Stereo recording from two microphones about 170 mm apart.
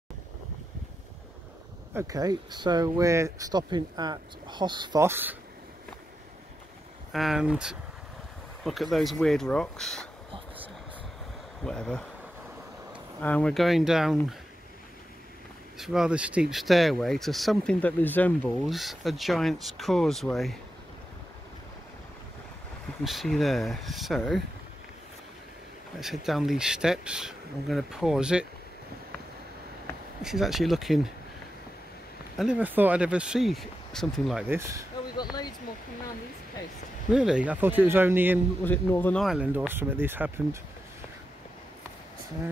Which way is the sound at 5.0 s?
10° right (ahead or behind).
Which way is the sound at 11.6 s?
5° left (ahead or behind).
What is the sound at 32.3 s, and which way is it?
Speech, 5° right (ahead or behind).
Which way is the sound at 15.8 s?
5° right (ahead or behind).